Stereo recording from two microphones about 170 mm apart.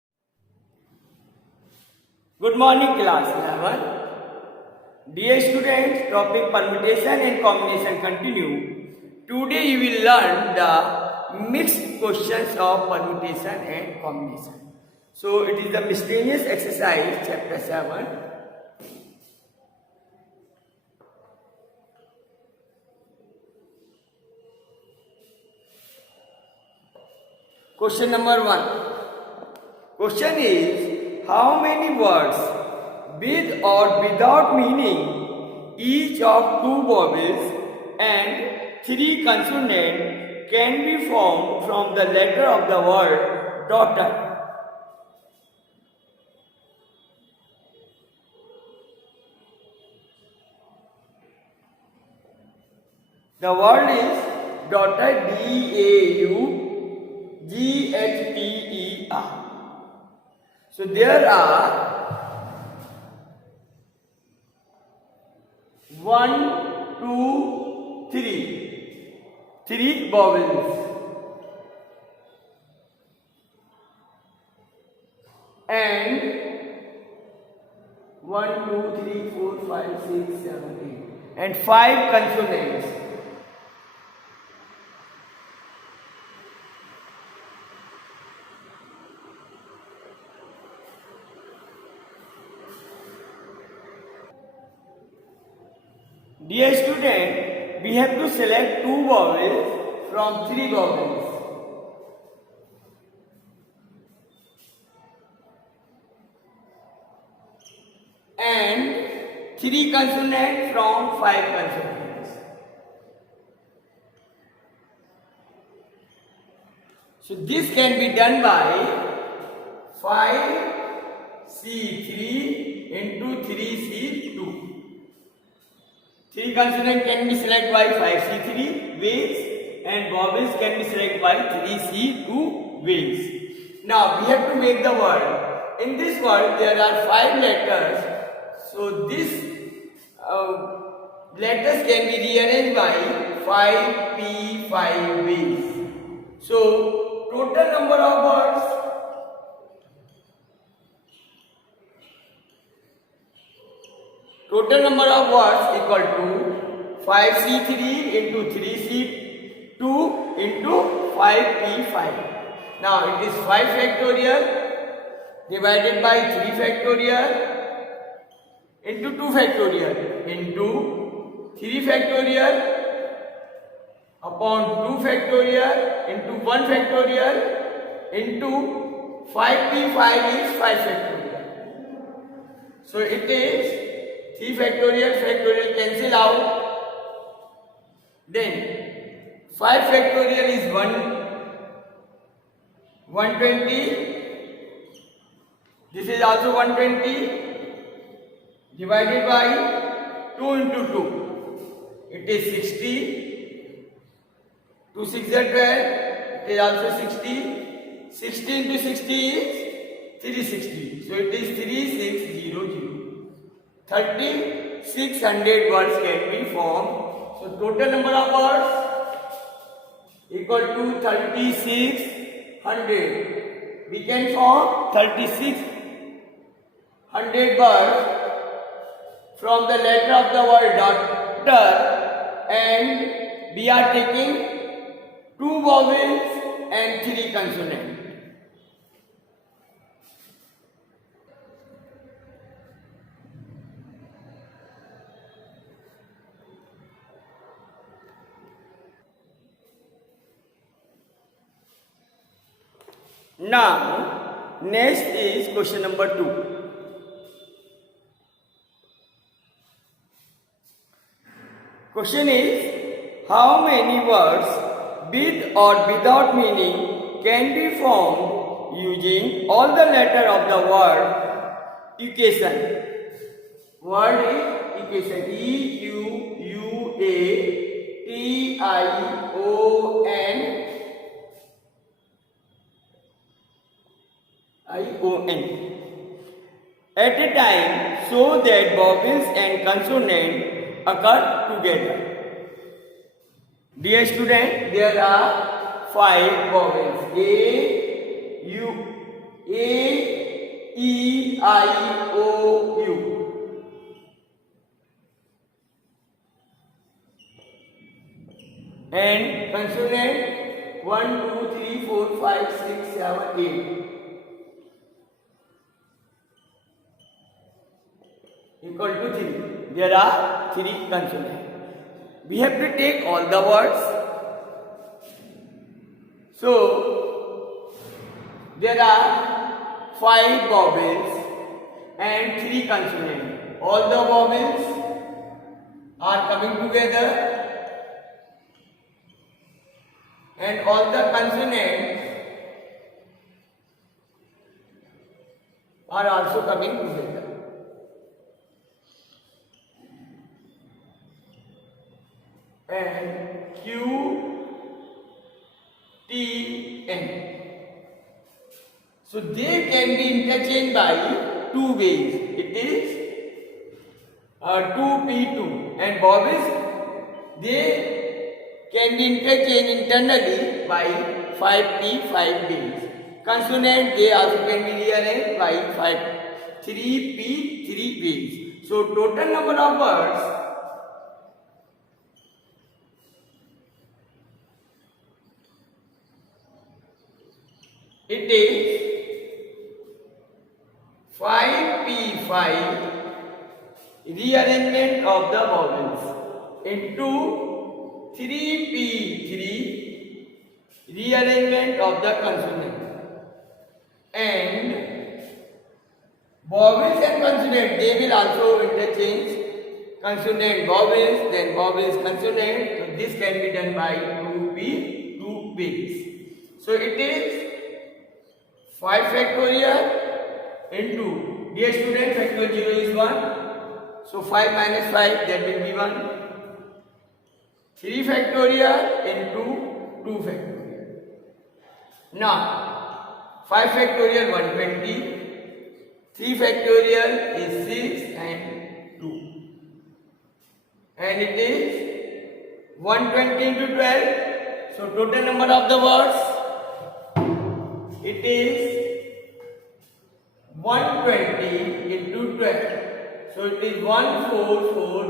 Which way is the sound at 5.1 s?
25° right (ahead or behind).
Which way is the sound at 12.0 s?
5° right (ahead or behind).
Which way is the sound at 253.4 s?
5° right (ahead or behind).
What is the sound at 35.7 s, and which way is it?
Music, 10° right (ahead or behind).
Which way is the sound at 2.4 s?
30° right (ahead or behind).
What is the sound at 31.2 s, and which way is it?
A man's voice, 15° left (ahead or behind).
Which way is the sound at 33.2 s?
20° right (ahead or behind).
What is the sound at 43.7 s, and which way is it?
A man's voice, 25° right (ahead or behind).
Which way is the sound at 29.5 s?
10° left (ahead or behind).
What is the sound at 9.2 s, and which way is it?
Mantra, 15° right (ahead or behind).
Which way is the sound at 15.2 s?
15° right (ahead or behind).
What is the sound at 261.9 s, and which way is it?
A woman's voice, 25° right (ahead or behind).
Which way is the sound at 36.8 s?
25° right (ahead or behind).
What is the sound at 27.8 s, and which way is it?
A man's voice, 25° left (ahead or behind).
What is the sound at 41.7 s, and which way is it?
A man's voice, 25° right (ahead or behind).